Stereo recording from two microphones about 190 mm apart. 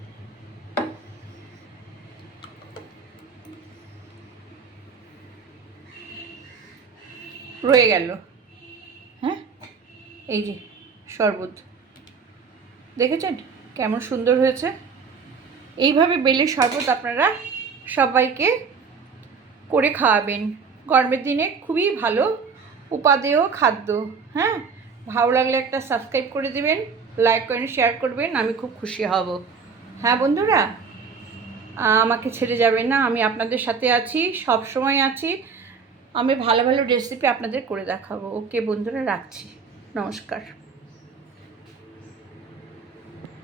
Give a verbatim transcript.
রয়ে গেল। হ্যাঁ, এই যে শরবত দেখেছেন কেমন সুন্দর হয়েছে। এইভাবে বেলের শরবত আপনারা সবাইকে করে খাওয়াবেন। গরমের দিনে খুবই ভালো উপাদেয় খাদ্য। হ্যাঁ, ভালো লাগলে একটা সাবস্ক্রাইব করে দেবেন, লাইক করেন, শেয়ার করবেন, আমি খুব খুশি হব। হ্যাঁ বন্ধুরা, আমাকে ছেড়ে যাবেন না, আমি আপনাদের সাথে আছি, সব সময় আছি। আমি ভালো ভালো রেসিপি আপনাদের করে দেখাবো। ওকে বন্ধুরা, রাখছি, নমস্কার।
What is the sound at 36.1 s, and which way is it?
A woman's voice, 30° right (ahead or behind).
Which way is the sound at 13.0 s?
15° right (ahead or behind).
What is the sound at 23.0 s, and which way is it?
A woman's voice, 15° right (ahead or behind).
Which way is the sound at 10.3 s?
15° right (ahead or behind).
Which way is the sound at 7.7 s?
20° right (ahead or behind).